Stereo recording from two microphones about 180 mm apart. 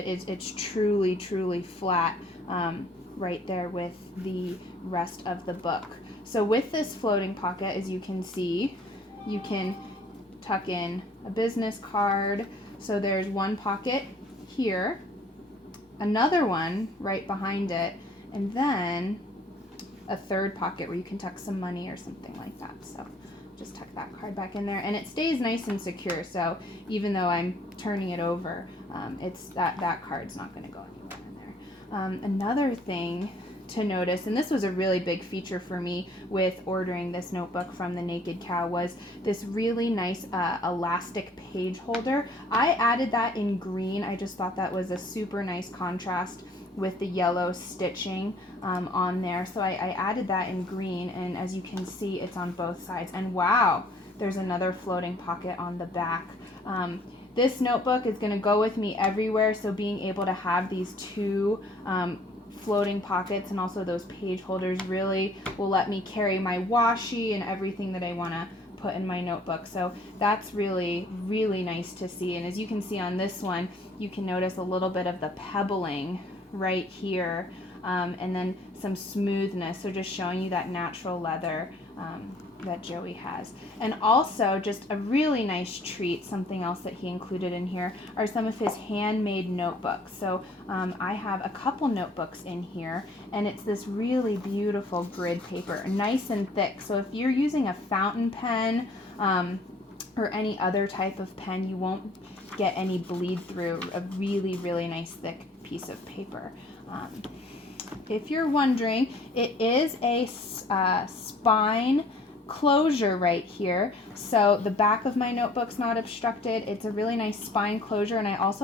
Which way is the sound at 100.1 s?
30° left (ahead or behind).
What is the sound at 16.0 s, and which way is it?
A woman's voice, 25° left (ahead or behind).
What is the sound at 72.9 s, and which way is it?
A woman's voice, 30° left (ahead or behind).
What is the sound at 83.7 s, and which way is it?
A woman's voice, 30° left (ahead or behind).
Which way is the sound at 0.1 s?
30° left (ahead or behind).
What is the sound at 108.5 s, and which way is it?
A woman's voice, 30° left (ahead or behind).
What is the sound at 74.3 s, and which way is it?
Speech, 30° left (ahead or behind).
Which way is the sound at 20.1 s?
25° left (ahead or behind).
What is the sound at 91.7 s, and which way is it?
Speech, 25° left (ahead or behind).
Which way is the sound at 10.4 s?
25° left (ahead or behind).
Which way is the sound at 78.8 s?
30° left (ahead or behind).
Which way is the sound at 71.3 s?
30° left (ahead or behind).